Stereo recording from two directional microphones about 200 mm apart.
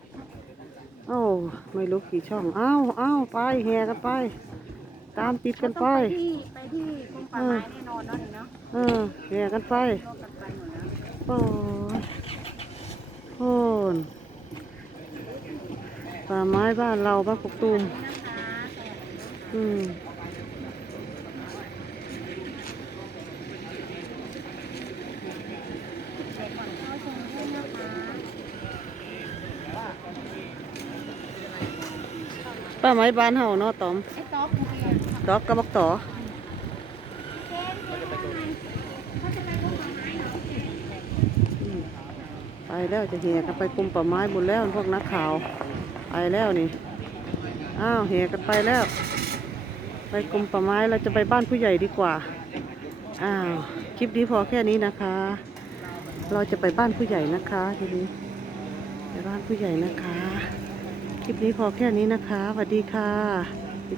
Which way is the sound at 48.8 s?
55° right (ahead or behind).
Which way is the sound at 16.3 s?
5° left (ahead or behind).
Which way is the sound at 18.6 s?
55° left (ahead or behind).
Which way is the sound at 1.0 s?
Centre (ahead or behind).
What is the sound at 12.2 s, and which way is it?
Vehicle, 30° left (ahead or behind).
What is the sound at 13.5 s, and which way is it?
Speech, 5° left (ahead or behind).